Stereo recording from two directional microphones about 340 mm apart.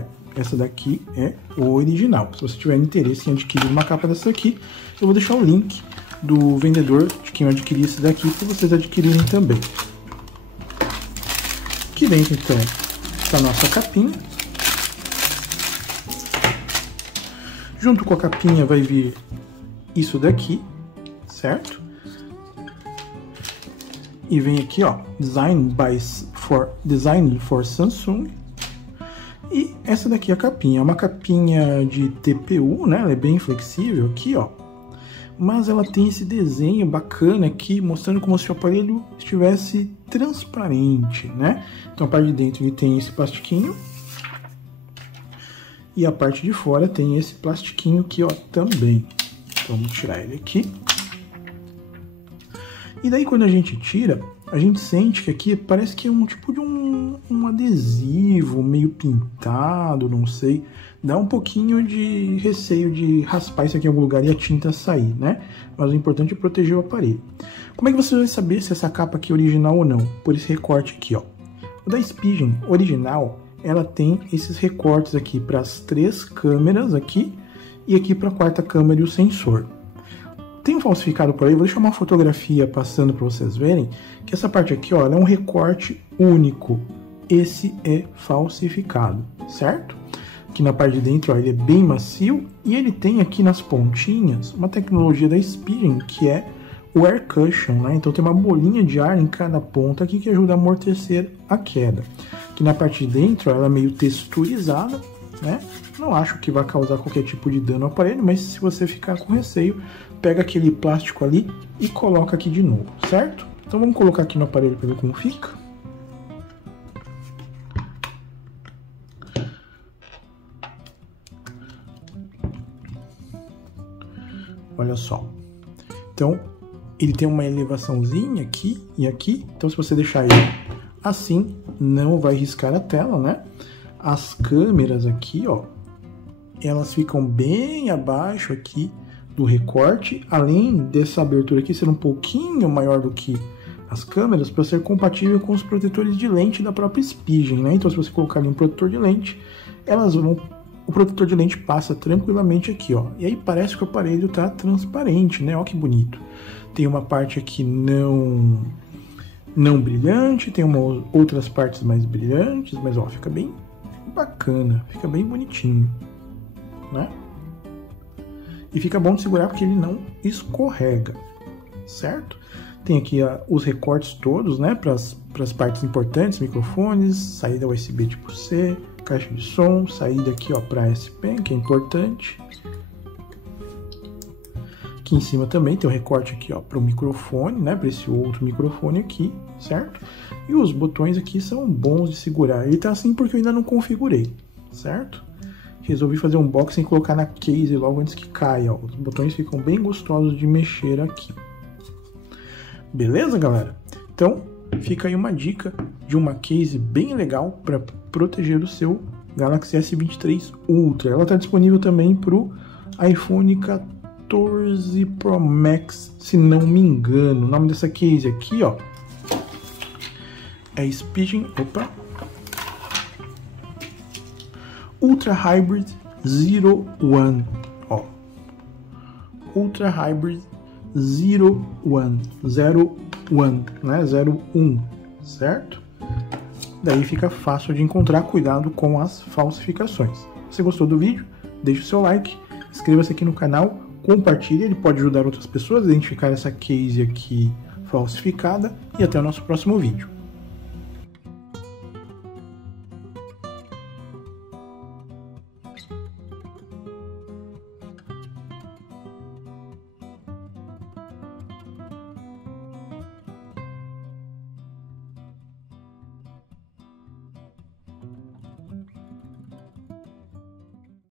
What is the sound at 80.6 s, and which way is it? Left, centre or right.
Speech, centre.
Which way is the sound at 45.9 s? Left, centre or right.
Centre.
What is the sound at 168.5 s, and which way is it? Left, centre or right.
Speech, centre.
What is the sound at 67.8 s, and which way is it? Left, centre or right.
Speech, centre.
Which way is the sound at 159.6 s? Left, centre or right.
Centre.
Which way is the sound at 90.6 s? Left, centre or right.
Centre.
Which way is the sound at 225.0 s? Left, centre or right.
Centre.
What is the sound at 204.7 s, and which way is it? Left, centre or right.
Speech, centre.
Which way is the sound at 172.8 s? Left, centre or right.
Centre.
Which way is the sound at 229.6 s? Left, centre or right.
Centre.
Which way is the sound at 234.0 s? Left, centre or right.
Centre.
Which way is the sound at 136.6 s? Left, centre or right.
Centre.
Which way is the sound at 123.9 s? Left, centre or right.
Centre.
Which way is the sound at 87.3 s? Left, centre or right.
Centre.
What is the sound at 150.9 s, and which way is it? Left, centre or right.
Speech, centre.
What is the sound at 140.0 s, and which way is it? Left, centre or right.
Speech, centre.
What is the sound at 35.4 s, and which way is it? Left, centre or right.
Speech, centre.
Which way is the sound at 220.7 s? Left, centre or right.
Centre.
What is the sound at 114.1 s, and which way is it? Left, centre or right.
Speech, centre.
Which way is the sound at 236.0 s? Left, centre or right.
Centre.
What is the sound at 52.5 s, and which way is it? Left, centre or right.
Speech, centre.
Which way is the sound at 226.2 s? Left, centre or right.
Centre.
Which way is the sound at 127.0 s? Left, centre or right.
Centre.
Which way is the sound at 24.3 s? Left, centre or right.
Centre.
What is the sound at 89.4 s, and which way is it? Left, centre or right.
Music, centre.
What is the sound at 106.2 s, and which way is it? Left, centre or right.
Speech, centre.